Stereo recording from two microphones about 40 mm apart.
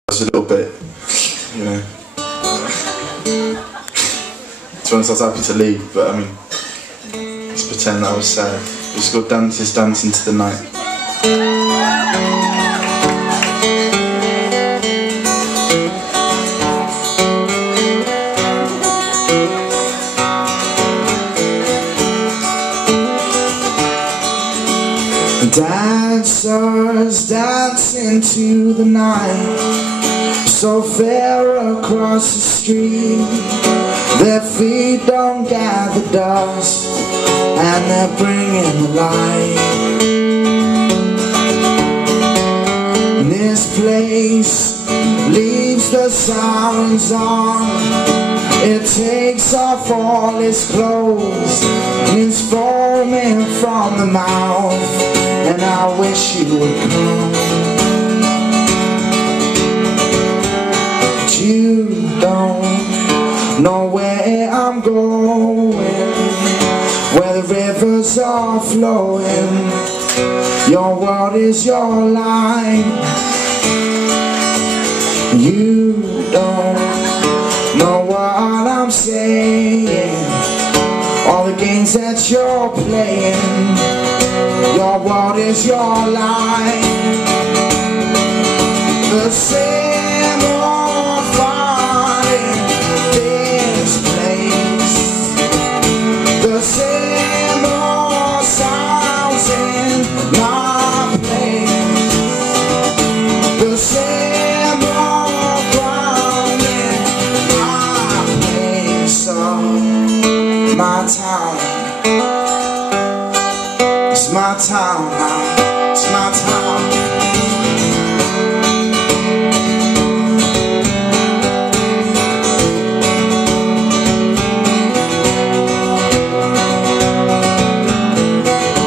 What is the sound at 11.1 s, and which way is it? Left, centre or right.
Speech, centre.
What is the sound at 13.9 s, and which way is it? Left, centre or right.
Music, centre.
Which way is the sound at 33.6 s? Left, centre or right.
Centre.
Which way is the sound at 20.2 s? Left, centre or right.
Centre.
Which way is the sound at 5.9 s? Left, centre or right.
Centre.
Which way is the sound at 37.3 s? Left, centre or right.
Centre.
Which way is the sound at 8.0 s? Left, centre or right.
Centre.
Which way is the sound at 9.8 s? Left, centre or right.
Centre.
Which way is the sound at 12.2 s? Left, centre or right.
Left.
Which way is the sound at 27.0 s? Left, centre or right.
Centre.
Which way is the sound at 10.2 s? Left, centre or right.
Right.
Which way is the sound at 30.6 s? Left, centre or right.
Centre.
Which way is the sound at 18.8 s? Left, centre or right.
Left.